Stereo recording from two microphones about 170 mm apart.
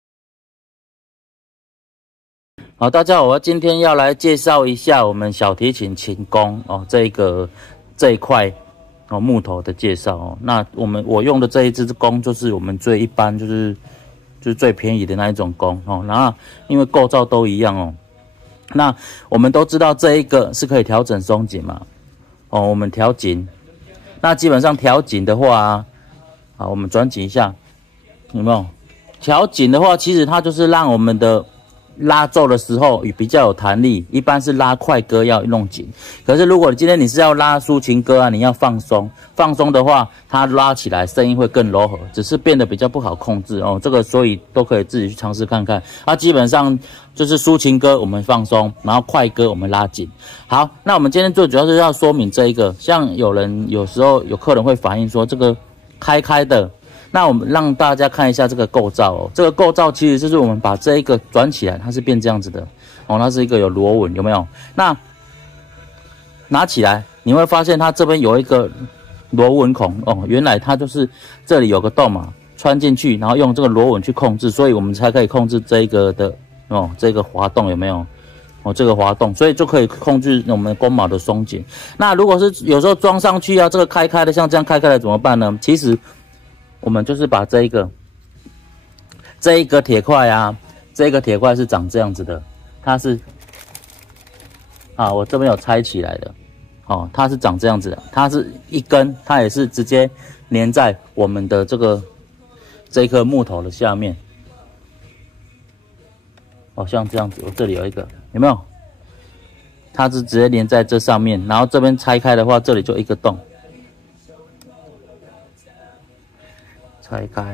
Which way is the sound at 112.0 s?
20° left (ahead or behind).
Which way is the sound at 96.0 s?
25° left (ahead or behind).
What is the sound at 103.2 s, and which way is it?
Speech, 15° left (ahead or behind).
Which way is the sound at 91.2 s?
Centre (ahead or behind).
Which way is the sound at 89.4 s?
20° left (ahead or behind).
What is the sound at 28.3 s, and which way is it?
Speech, 35° left (ahead or behind).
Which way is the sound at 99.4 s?
5° right (ahead or behind).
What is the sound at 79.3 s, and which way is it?
Speech, 15° left (ahead or behind).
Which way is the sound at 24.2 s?
20° left (ahead or behind).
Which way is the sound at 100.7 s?
20° left (ahead or behind).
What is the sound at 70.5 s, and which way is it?
Speech, 20° left (ahead or behind).